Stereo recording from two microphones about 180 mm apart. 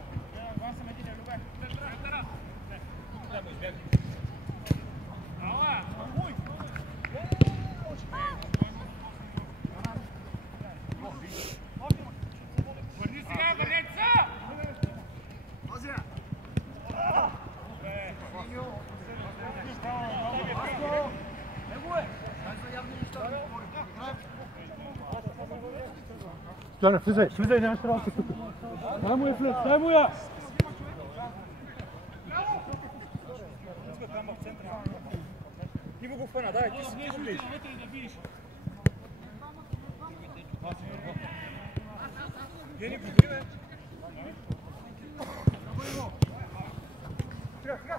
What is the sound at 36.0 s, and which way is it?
Speech, 55° right (ahead or behind).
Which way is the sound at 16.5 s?
50° right (ahead or behind).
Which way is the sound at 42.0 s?
55° right (ahead or behind).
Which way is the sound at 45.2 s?
20° right (ahead or behind).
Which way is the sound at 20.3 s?
50° right (ahead or behind).